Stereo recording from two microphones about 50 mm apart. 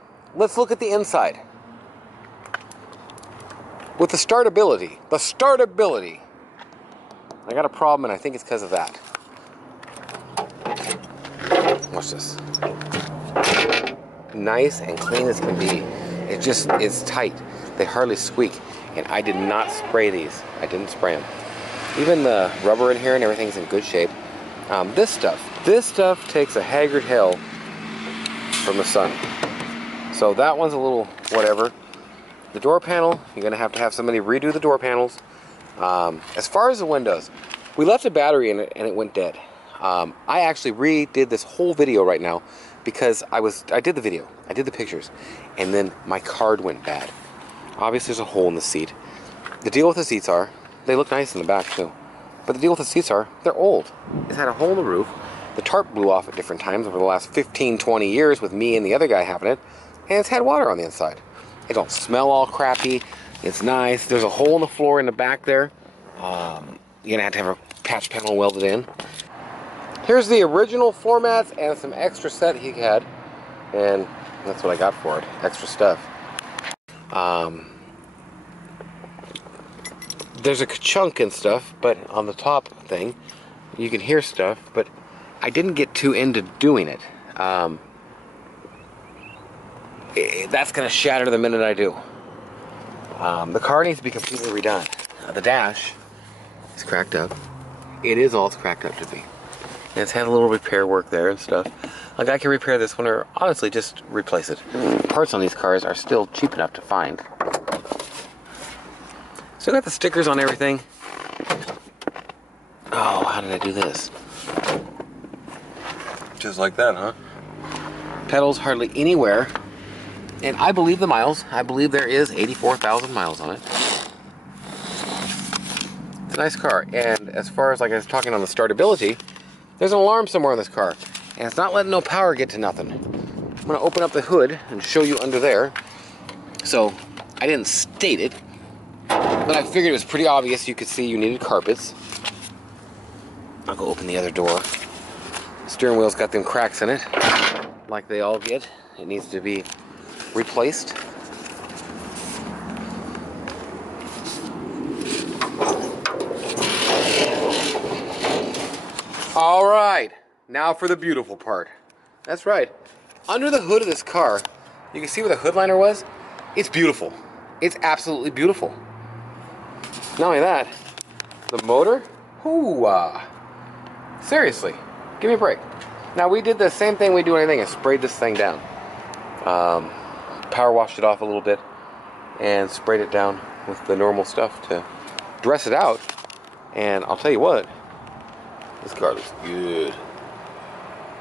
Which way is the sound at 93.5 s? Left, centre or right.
Left.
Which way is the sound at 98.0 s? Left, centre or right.
Right.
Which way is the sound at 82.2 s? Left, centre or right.
Left.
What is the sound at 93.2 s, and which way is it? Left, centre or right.
Speech, left.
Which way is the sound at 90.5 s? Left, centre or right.
Centre.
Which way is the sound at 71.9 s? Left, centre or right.
Centre.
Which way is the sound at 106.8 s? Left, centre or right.
Centre.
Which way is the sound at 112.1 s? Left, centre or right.
Centre.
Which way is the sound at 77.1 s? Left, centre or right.
Centre.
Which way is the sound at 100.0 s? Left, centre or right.
Centre.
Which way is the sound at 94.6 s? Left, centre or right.
Centre.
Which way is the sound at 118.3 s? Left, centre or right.
Centre.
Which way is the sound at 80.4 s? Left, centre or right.
Centre.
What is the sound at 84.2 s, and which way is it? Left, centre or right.
Speech, centre.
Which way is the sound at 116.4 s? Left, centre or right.
Centre.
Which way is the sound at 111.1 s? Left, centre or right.
Centre.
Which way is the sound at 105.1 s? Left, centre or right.
Centre.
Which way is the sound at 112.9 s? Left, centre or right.
Centre.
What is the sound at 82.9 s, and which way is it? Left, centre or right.
Speech, centre.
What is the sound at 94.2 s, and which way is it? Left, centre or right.
Speech, centre.